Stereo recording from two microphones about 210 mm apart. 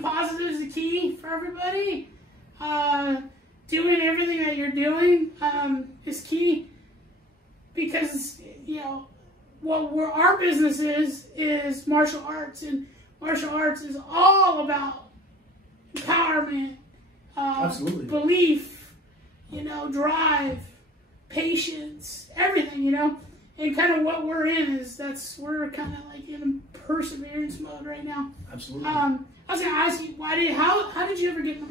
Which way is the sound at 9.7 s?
15° right (ahead or behind).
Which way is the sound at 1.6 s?
15° right (ahead or behind).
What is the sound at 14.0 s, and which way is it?
A woman's voice, 15° right (ahead or behind).